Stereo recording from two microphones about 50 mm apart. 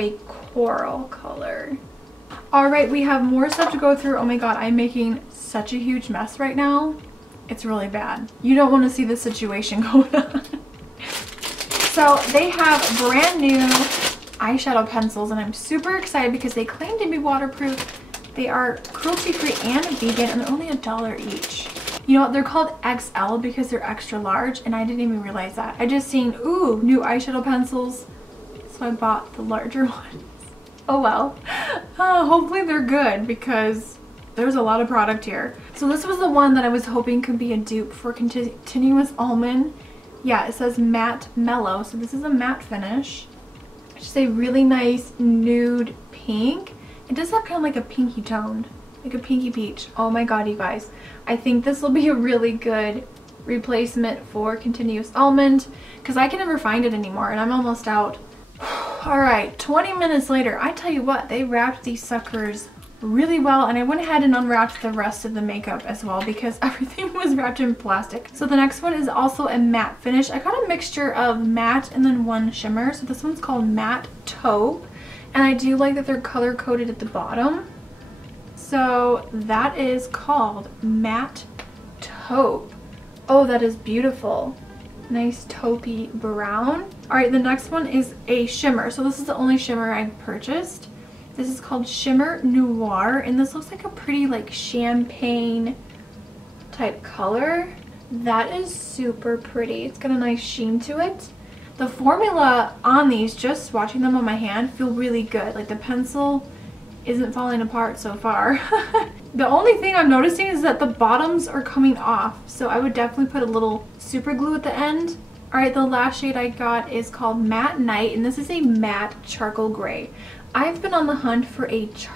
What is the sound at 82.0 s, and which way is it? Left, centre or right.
A woman's voice, centre.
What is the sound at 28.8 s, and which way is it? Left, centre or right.
A woman's voice, centre.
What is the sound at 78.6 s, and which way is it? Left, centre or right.
A woman's voice, centre.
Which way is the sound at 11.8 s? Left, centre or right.
Centre.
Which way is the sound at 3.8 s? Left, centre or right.
Centre.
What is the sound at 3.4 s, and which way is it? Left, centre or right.
Speech, centre.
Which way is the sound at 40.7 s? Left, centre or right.
Centre.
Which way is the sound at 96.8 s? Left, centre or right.
Centre.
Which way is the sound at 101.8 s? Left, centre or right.
Centre.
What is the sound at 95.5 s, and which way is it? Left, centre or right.
A woman's voice, centre.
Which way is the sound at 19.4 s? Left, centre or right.
Centre.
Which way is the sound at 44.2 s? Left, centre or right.
Centre.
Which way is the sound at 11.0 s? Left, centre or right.
Centre.